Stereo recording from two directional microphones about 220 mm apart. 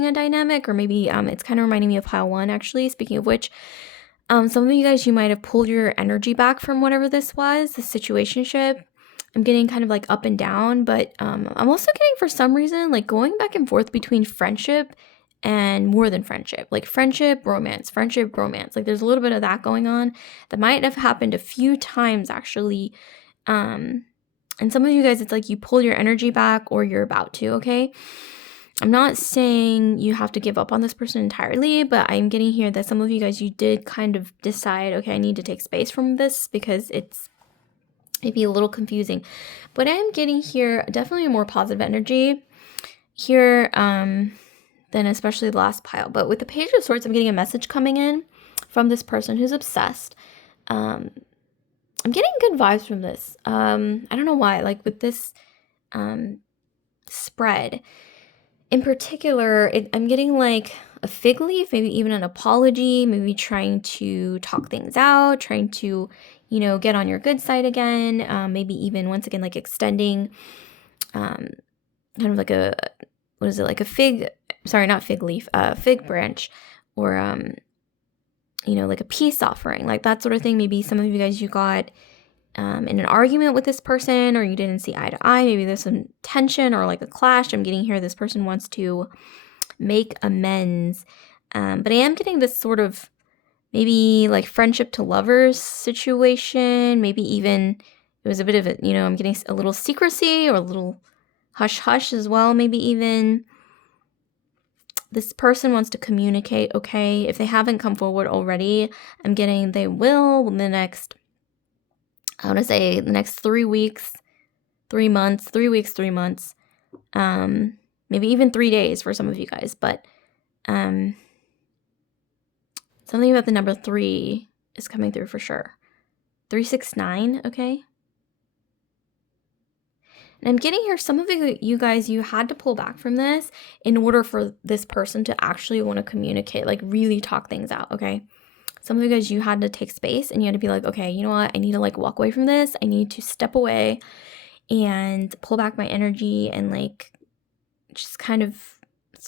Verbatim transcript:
a dynamic, or maybe um, it's kind of reminding me of pile one, actually. Speaking of which, um, some of you guys, you might have pulled your energy back from whatever this was, the situationship. I'm getting kind of like up and down, but um, I'm also getting, for some reason, like going back and forth between friendship and more than friendship, like friendship, romance, friendship, romance. Like there's a little bit of that going on that might have happened a few times, actually. Um, and some of you guys, it's like you pull your energy back or you're about to, okay? I'm not saying you have to give up on this person entirely, but I'm getting here that some of you guys, you did kind of decide, okay, I need to take space from this because it's maybe a little confusing. But I'm getting here definitely a more positive energy here um, than especially the last pile. But with the Page of Swords, I'm getting a message coming in from this person who's obsessed. Um, I'm getting good vibes from this. Um, I don't know why. Like with this um, spread in particular, it, I'm getting like a fig leaf, maybe even an apology, maybe trying to talk things out, trying to, you know, get on your good side again. Um, maybe even once again, like extending um, kind of like a, what is it? Like a fig, sorry, not fig leaf, a uh, fig branch, or, um, you know, like a peace offering, like that sort of thing. Maybe some of you guys, you got um, in an argument with this person, or you didn't see eye to eye. Maybe there's some tension or like a clash. I'm getting here this person wants to make amends. Um, but I am getting this sort of maybe like friendship to lovers situation. Maybe even it was a bit of a, you know, I'm getting a little secrecy or a little hush hush as well. Maybe even this person wants to communicate, okay? If they haven't come forward already, I'm getting they will in the next, I want to say the next three weeks, three months, three weeks, three months, um, maybe even three days for some of you guys. But um, something about the number three is coming through for sure. three six nine, okay? And I'm getting here, some of you guys, you had to pull back from this in order for this person to actually want to communicate, like really talk things out, okay? Some of you guys, you had to take space and you had to be like, okay, you know what? I need to like walk away from this. I need to step away and pull back my energy and like just kind of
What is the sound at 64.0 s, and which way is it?
Speech, 40° left (ahead or behind).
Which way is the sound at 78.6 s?
45° left (ahead or behind).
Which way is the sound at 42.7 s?
45° left (ahead or behind).